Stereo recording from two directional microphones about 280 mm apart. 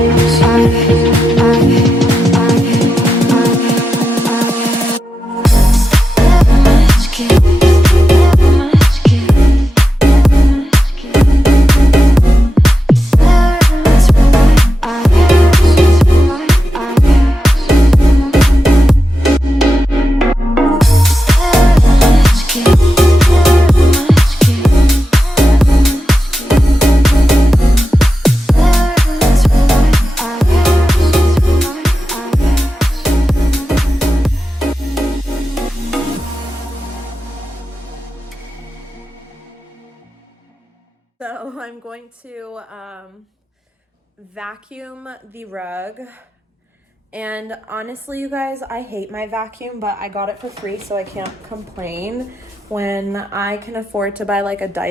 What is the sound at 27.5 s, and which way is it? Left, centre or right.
Music, centre.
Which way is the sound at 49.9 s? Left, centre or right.
Right.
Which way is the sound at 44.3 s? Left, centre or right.
Centre.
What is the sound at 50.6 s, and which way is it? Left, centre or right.
Speech, centre.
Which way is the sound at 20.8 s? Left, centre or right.
Centre.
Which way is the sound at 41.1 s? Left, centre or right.
Centre.